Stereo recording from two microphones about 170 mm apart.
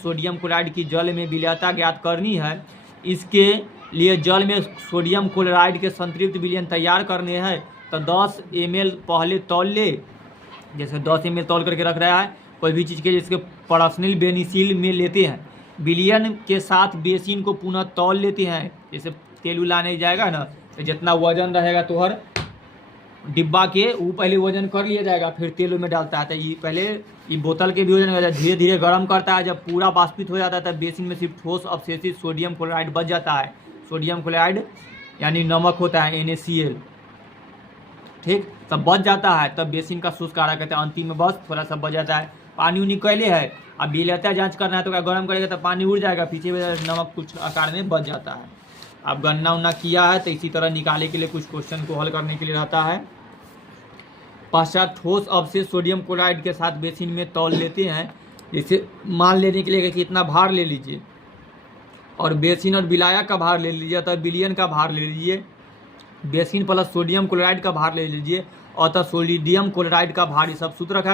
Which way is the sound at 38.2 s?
15° left (ahead or behind).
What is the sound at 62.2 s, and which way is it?
Speech, 20° left (ahead or behind).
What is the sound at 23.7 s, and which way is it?
A man's voice, 10° left (ahead or behind).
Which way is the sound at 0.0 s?
15° left (ahead or behind).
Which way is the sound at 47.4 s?
25° left (ahead or behind).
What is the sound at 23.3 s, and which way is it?
A man's voice, 10° left (ahead or behind).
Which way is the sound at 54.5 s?
20° left (ahead or behind).